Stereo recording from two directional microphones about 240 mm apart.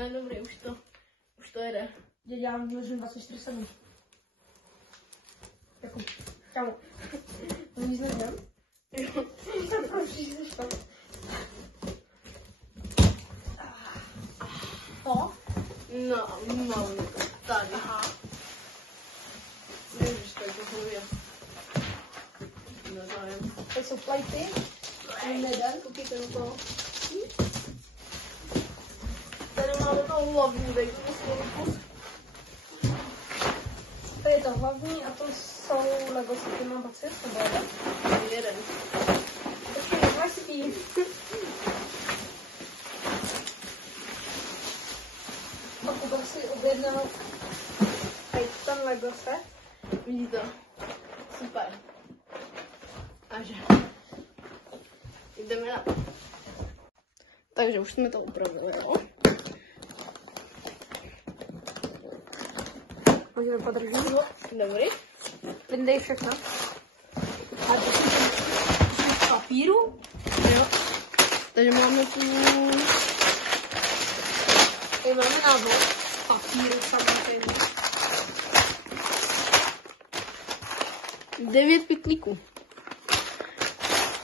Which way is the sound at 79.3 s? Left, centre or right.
Centre.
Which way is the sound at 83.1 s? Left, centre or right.
Centre.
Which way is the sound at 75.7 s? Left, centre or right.
Centre.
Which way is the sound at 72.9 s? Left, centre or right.
Centre.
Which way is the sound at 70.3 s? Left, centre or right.
Centre.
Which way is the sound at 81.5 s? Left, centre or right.
Left.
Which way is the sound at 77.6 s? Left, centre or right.
Centre.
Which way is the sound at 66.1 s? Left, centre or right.
Centre.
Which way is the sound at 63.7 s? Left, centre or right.
Centre.